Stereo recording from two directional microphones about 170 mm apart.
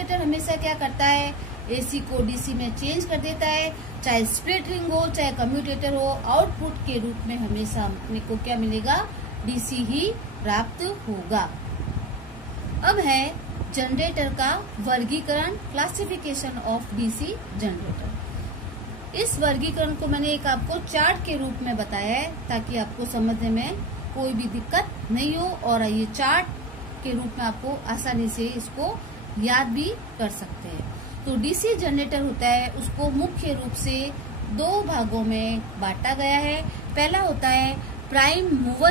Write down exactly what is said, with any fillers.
Regulator हमेशा क्या करता है, एसी को डीसी में चेंज कर देता है। चाहे स्प्लिट रिंग हो चाहे कम्यूटेटर हो, आउटपुट के रूप में हमेशा अपने को क्या मिलेगा, डीसी ही प्राप्त होगा। अब है जनरेटर का वर्गीकरण, क्लासिफिकेशन ऑफ डीसी जनरेटर। इस वर्गीकरण को मैंने एक आपको चार्ट के रूप में बताया है ताकि आपको समझने में कोई भी दिक्कत नहीं हो और ये चार्ट के रूप में आपको आसानी से इसको याद भी कर सकते हैं। तो डीसी जनरेटर होता है, उसको मुख्य रूप से दो भागों में बांटा गया है। पहला होता है प्राइम मूवर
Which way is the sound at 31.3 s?
55° right (ahead or behind).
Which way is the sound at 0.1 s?
45° right (ahead or behind).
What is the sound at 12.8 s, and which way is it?
A woman's voice, 55° right (ahead or behind).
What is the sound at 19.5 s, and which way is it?
A woman's voice, 50° right (ahead or behind).